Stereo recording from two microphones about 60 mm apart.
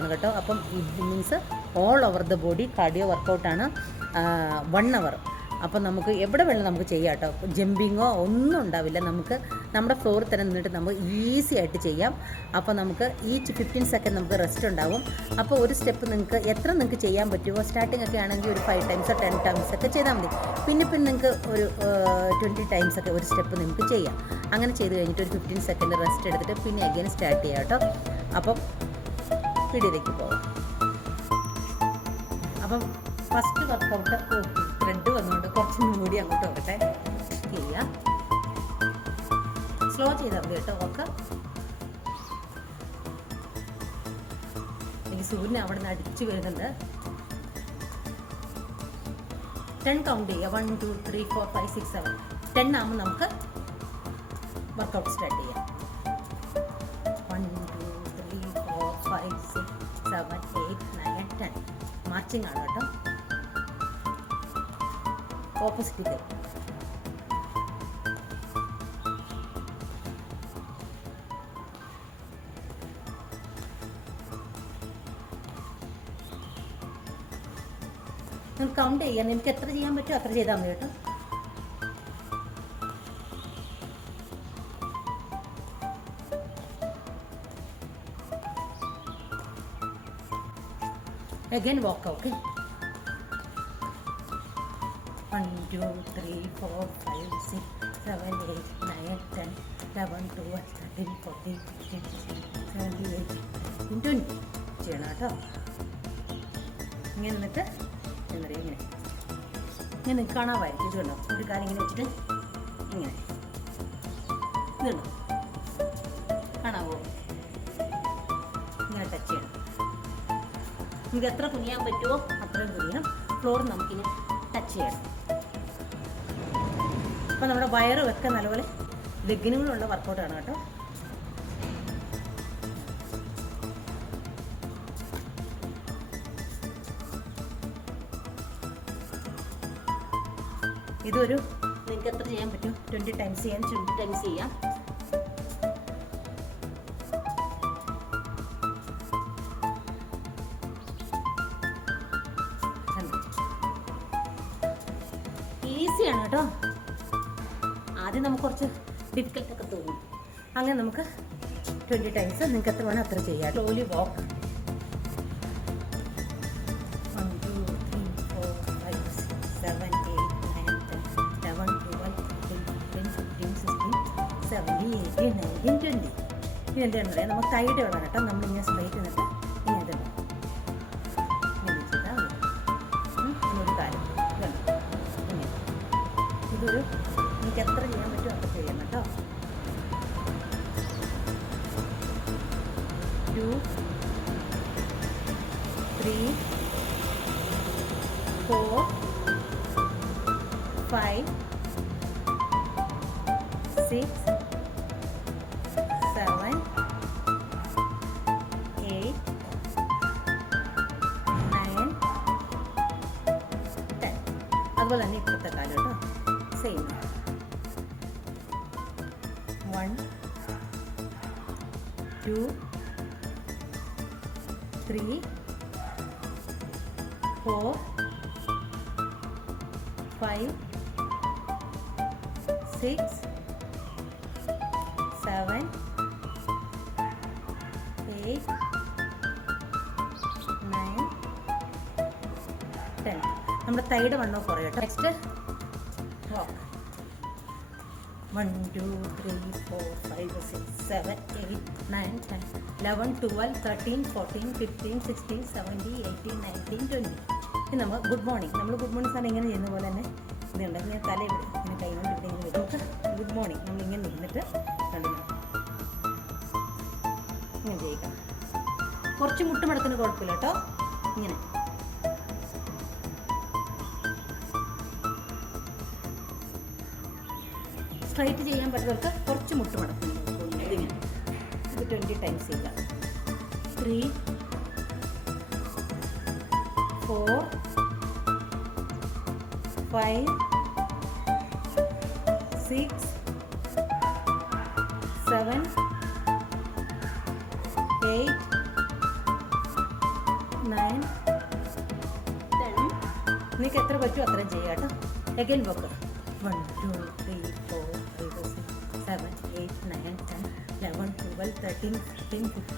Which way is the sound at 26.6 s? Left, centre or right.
Right.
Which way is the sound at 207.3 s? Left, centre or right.
Centre.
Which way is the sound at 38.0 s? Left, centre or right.
Centre.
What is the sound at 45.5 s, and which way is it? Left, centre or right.
A woman's voice, right.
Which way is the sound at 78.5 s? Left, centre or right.
Right.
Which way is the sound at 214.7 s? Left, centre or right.
Right.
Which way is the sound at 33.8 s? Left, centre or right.
Centre.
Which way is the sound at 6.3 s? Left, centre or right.
Right.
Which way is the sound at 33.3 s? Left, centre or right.
Centre.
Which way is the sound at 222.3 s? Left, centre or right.
Right.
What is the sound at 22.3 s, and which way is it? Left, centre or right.
Speech, right.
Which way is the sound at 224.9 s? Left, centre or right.
Right.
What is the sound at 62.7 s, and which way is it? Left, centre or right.
Music, centre.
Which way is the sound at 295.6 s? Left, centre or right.
Centre.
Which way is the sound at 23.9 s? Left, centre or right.
Right.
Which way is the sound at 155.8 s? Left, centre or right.
Centre.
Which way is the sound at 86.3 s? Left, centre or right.
Centre.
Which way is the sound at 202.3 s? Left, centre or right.
Centre.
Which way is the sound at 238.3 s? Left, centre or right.
Centre.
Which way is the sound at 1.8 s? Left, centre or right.
Right.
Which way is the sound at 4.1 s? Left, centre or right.
Right.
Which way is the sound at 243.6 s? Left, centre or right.
Right.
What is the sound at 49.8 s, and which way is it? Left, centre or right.
A woman's voice, right.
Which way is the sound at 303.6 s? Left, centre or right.
Right.